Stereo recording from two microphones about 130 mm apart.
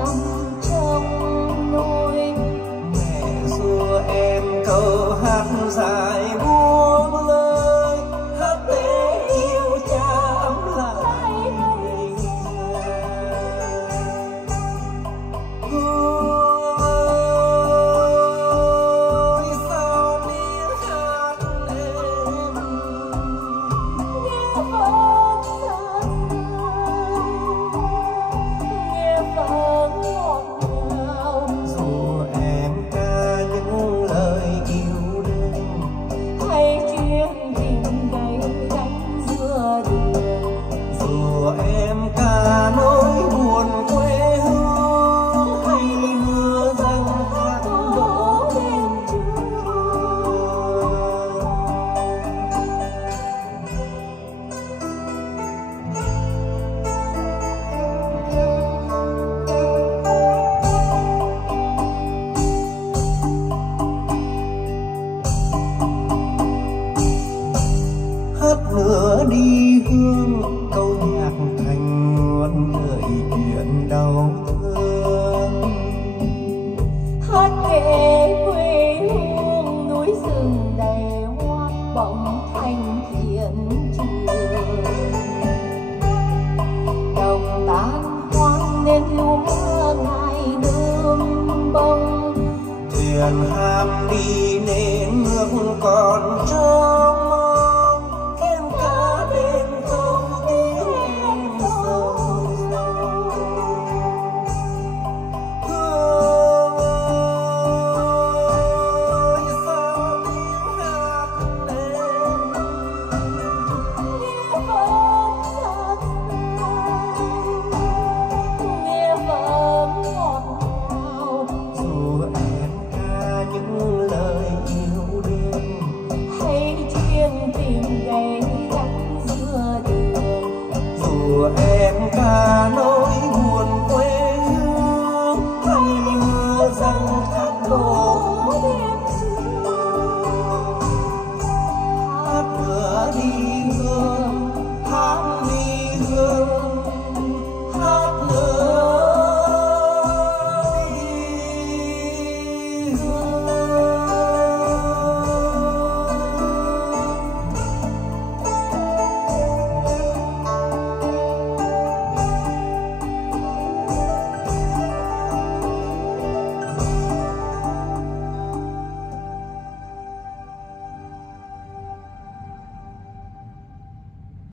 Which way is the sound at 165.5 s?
5° left (ahead or behind).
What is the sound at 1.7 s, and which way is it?
Music, 25° right (ahead or behind).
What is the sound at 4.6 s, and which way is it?
Music, 20° right (ahead or behind).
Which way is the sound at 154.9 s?
25° right (ahead or behind).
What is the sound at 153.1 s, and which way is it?
Music, 25° right (ahead or behind).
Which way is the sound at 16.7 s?
20° right (ahead or behind).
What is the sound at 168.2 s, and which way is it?
Music, 25° right (ahead or behind).